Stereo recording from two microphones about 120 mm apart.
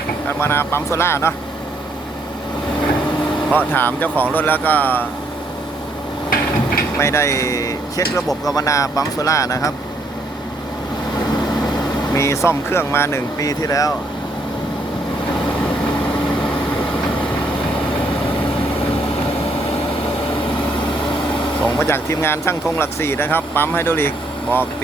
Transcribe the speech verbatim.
กันมานาปั๊มโซล่าเนาะเพราะถามเจ้าของรถแล้วก็ไม่ได้เช็คระบบกาวนาปั๊มโซล่านะครับมีซ่อมเครื่องมาหนึ่งปีที่แล้วส่งมาจากทีมงานช่างธงหลักสี่นะครับปั๊มไฮดรอลิกบอก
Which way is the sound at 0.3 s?
20° left (ahead or behind).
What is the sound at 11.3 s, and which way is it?
Vehicle, 35° left (ahead or behind).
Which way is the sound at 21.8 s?
20° left (ahead or behind).